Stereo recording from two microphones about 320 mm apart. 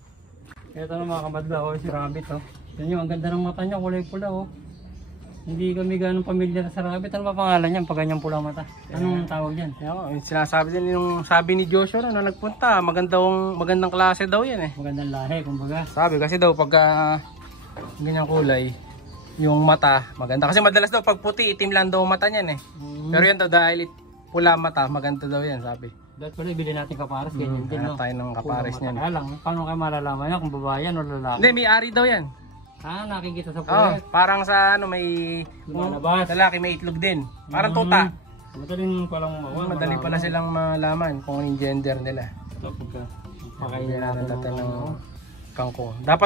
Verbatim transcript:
Ito na mga kabadla, oh, si rabbit. Oh. Ito nyo, ang ganda ng mata niya, kulay pula. Oh. Hindi kami ganun pamilyar sa rabbit. Ano ba pangalan niyan pag ganyang pula mata? Anong tawag yan? Yeah, sinasabi din yung sabi ni Joshua na nagpunta, magandang, magandang klase daw yan eh. Magandang lahi, kumbaga. Sabi kasi daw pag uh, ganyang kulay, yung mata maganda. Kasi madalas daw pag puti, itim lang daw mata niyan eh. Mm. Pero yan daw dahil pula mata, maganda daw yan sabi. Dahil pala ibili natin kapares, ganyan mm, din no? Tayo ng kapares niyan. Kaya lang, paano kayo malalaman yan kung babae yan o lalaki? Hindi, may ari daw yan. Ah, nakikita sa puwet. Oh, parang sa ano may lumalabas. Lalaki may itlog din. Parang tuta. Mm. Madaling palang mawan. Madaling pala silang malaman kung yung gender nila. Ito pagka pakainin natin natin ng kangkong. Dapat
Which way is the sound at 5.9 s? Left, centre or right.
Centre.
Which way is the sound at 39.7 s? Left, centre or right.
Centre.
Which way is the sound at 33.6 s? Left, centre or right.
Centre.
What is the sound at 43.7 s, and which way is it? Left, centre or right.
Speech, centre.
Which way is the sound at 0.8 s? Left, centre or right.
Centre.